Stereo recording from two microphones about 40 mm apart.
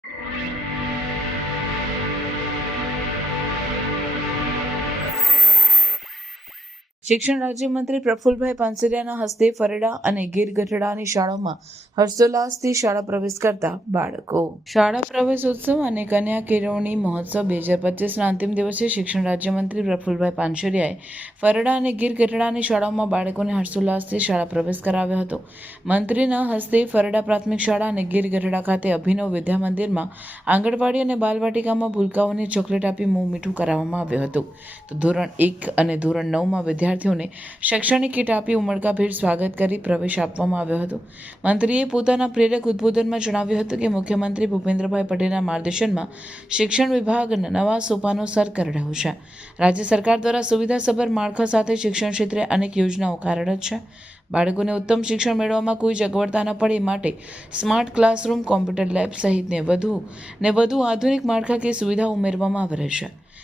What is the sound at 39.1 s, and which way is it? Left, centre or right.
A woman's voice, right.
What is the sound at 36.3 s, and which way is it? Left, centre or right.
A woman's voice, right.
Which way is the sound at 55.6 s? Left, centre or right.
Right.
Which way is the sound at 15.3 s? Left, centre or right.
Right.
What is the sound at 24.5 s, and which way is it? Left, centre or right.
Speech, centre.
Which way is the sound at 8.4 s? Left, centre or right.
Right.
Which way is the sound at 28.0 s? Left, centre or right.
Right.